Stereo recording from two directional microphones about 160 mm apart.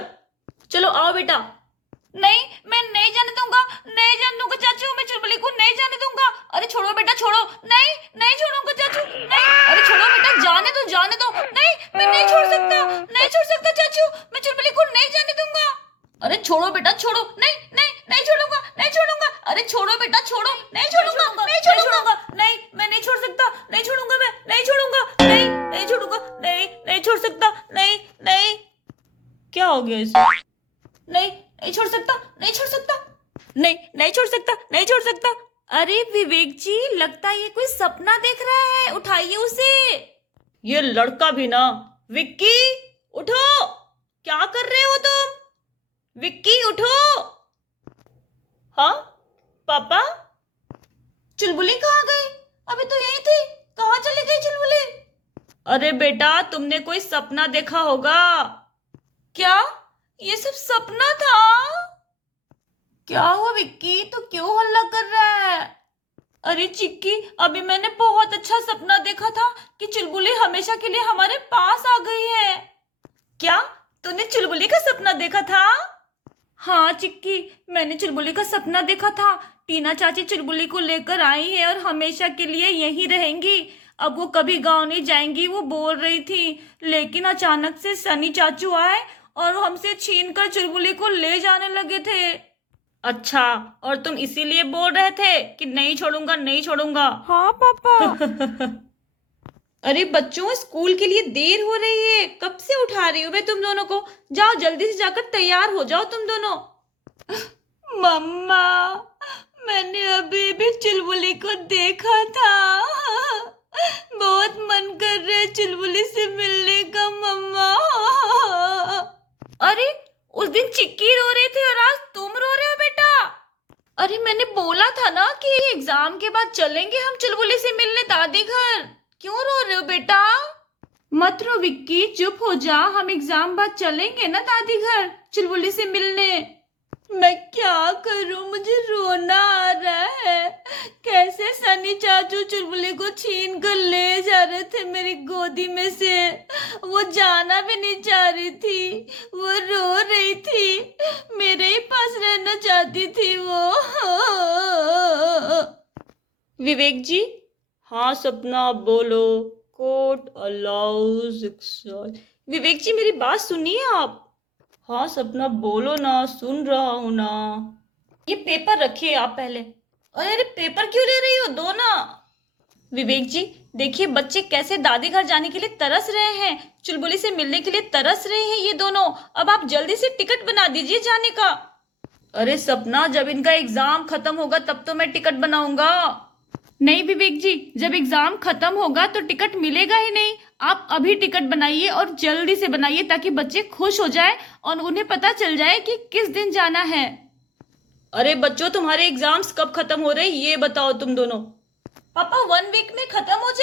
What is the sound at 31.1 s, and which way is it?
A woman's voice, 20° left (ahead or behind).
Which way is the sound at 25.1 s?
Centre (ahead or behind).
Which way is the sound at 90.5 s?
20° left (ahead or behind).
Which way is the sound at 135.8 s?
10° left (ahead or behind).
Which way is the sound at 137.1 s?
10° left (ahead or behind).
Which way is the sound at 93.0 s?
10° right (ahead or behind).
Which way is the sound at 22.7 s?
20° left (ahead or behind).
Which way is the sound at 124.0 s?
5° left (ahead or behind).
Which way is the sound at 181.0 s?
Centre (ahead or behind).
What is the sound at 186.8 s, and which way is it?
A woman's voice, centre (ahead or behind).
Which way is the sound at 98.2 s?
Centre (ahead or behind).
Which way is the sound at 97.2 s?
45° left (ahead or behind).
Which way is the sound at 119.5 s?
Centre (ahead or behind).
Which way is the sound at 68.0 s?
5° left (ahead or behind).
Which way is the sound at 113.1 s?
Centre (ahead or behind).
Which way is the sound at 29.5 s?
Centre (ahead or behind).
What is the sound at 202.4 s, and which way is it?
A woman's voice, 15° left (ahead or behind).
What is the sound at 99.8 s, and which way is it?
A woman's voice, 5° right (ahead or behind).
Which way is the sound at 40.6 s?
Centre (ahead or behind).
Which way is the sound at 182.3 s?
10° right (ahead or behind).